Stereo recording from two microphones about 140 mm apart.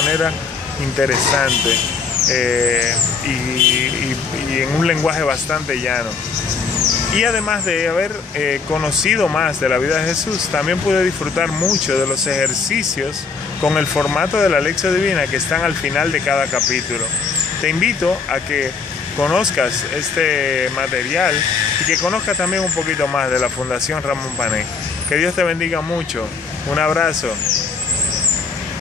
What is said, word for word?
manera interesante eh, y, y, y en un lenguaje bastante llano. Y además de haber eh, conocido más de la vida de Jesús, también pude disfrutar mucho de los ejercicios con el formato de la lección divina que están al final de cada capítulo. Te invito a que conozcas este material y que conozcas también un poquito más de la Fundación Ramón Pané. Que Dios te bendiga mucho. Un abrazo.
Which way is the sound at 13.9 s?
10° left (ahead or behind).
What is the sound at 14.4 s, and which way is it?
Speech, centre (ahead or behind).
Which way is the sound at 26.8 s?
5° left (ahead or behind).